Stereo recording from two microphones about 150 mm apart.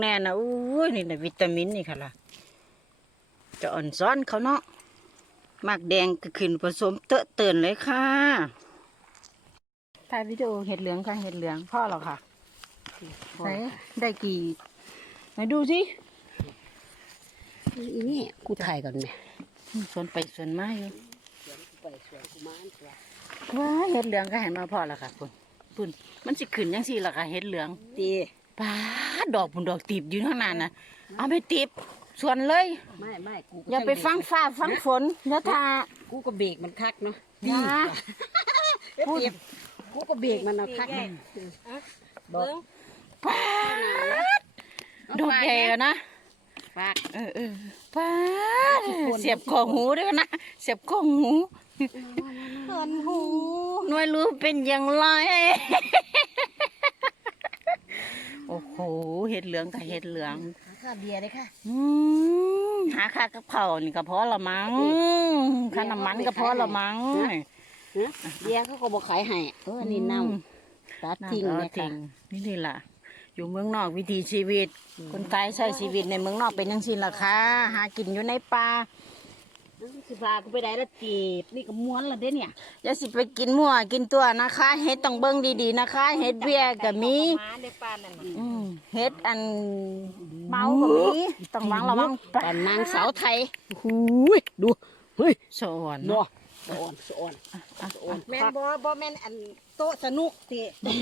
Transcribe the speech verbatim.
แน่นะอุ้ยนี่นะวิตามินนี่ค่ะล่ะจะอ่อนซ้อนเขาเนาะหมากแดงก็ขึ้นผสมเตอะเตือนเลยค่ะถ่ายวิดีโอเห็ดเหลืองค่ะเห็ดเหลืองพ่อหรอค่ะไหนได้กี่ไหนดูสิอีนี่กูถ่ายก่อนไหมส่วนไปส่วนมาอยู่ว้าเห็ดเหลืองก็เห็นมาพ่อแล้วค่ะคุณคุณมันสิขึ้นยังสิล่ะค่ะเห็ดเหลืองตีป้าดอกปุ่นดอกตีบอยู่ข้างหน้าน่ะเอาไปตีบส่วนเลยไม่ไม่กูอย่าไปฟังฟ้าฟังฝนเนื้อทากูก็เบรกมันคักเนาะดีพูดกูก็เบรกมันเอาคักดอกป้าดอกแก่นะปากเออเออป้าเสียบข้อหูด้วยนะเสียบข้อหูข้อหูหน่วยรู้เป็นอย่างไรโอ้โหเห็ดเหลืองกับเห็ดเหลืองหาข้าวเบียร์เลยค่ะหาข้าวกับเผานี่ก็พอละมั้งข้าวน้ำมันก็พอละมั้งเบียร์เขาก็บอกขายให้เออนี่เน่าตัดทิ้งเลยค่ะนี่นี่ล่ะอยู่เมืองนอกวิถีชีวิตคนไทยใช้ชีวิตในเมืองนอกเป็นยังสิล่ะค่ะหากินอยู่ในป่าสิพากูไปได้ละจีบนี่ก็ม้วนละเด้เนี่ยอย่าสิไปกินมั่วกินตัวนะคะเห็ดต้องเบิ้งดีๆนะคะเห็ดเบี้ยกับมีเห็ดอันเมากับมีต้องวางระวังปนางสาวไทยหูยดูเฮ้ยสอนบ่สอนสอนสอนแมนบ่บ่แมนอันโต๊ะสนุกตี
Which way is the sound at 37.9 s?
90° left.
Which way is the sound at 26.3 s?
10° left (ahead or behind).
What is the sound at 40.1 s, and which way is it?
Speech, 90° left.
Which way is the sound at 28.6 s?
Centre (ahead or behind).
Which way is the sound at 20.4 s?
10° left (ahead or behind).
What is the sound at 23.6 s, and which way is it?
Speech, 20° left (ahead or behind).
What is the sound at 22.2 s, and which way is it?
Speech, 50° left (ahead or behind).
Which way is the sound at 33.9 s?
Centre (ahead or behind).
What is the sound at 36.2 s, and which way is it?
Speech, 90° left.